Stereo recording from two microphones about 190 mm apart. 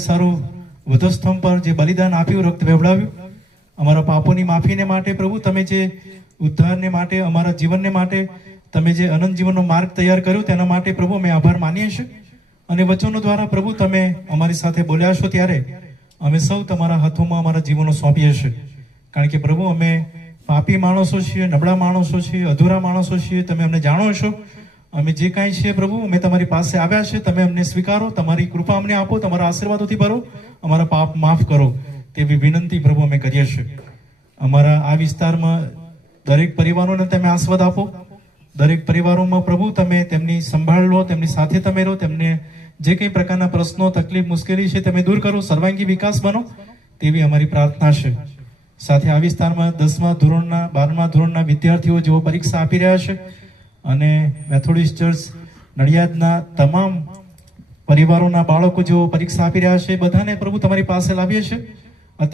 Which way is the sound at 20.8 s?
40° right (ahead or behind).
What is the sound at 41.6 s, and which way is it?
Speech, 40° right (ahead or behind).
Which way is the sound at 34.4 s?
40° right (ahead or behind).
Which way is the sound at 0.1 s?
40° right (ahead or behind).